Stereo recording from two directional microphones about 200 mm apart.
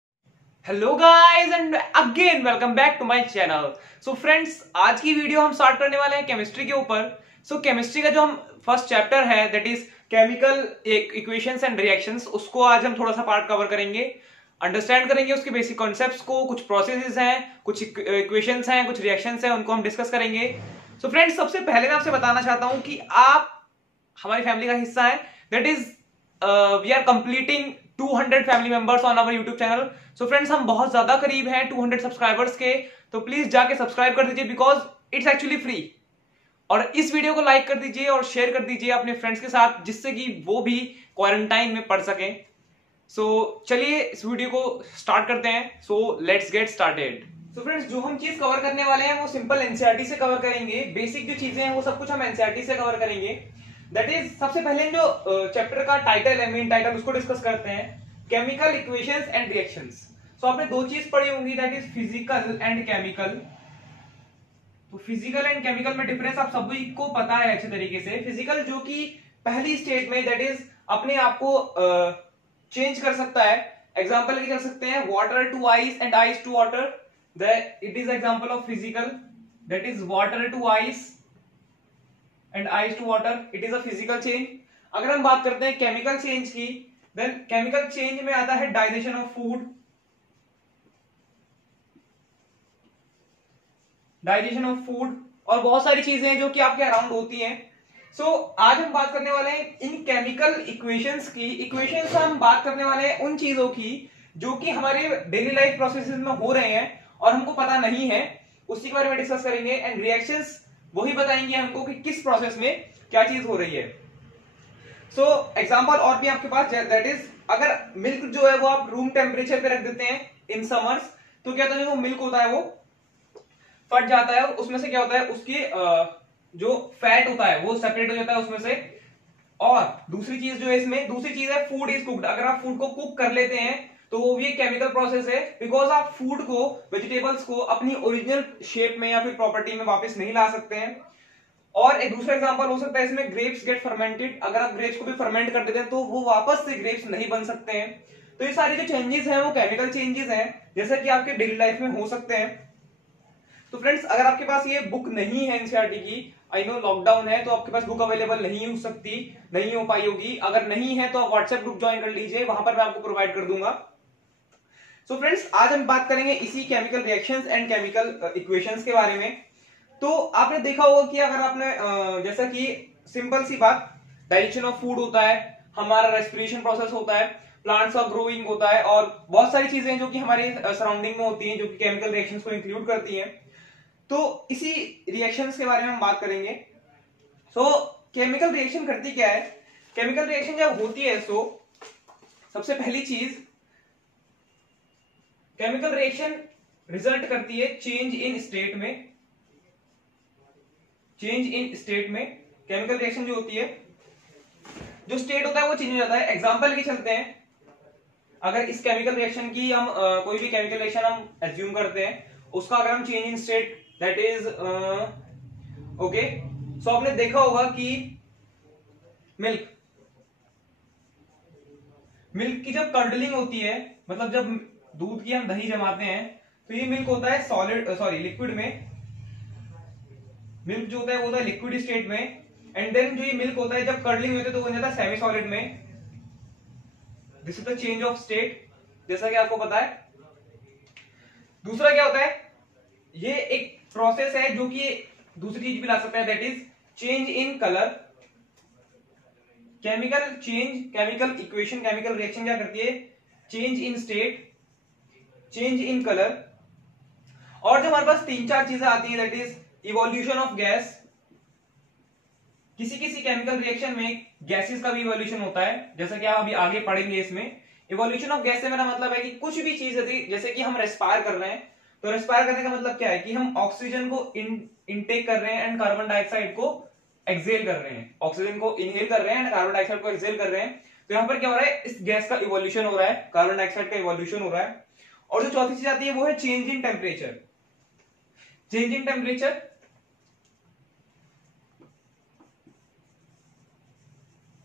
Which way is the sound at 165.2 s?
20° left (ahead or behind).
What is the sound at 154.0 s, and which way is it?
A man's voice, 15° left (ahead or behind).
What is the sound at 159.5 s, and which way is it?
A man's voice, 20° left (ahead or behind).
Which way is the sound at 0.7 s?
Centre (ahead or behind).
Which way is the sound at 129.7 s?
5° left (ahead or behind).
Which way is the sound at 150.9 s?
10° left (ahead or behind).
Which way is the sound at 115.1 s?
10° left (ahead or behind).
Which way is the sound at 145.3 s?
20° left (ahead or behind).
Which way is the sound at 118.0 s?
15° left (ahead or behind).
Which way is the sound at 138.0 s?
20° left (ahead or behind).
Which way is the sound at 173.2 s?
15° left (ahead or behind).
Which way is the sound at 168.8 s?
15° left (ahead or behind).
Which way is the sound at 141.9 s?
Centre (ahead or behind).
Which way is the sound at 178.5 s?
20° left (ahead or behind).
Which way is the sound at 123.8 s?
Centre (ahead or behind).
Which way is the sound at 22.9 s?
Centre (ahead or behind).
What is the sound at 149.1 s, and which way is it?
A man's voice, 20° left (ahead or behind).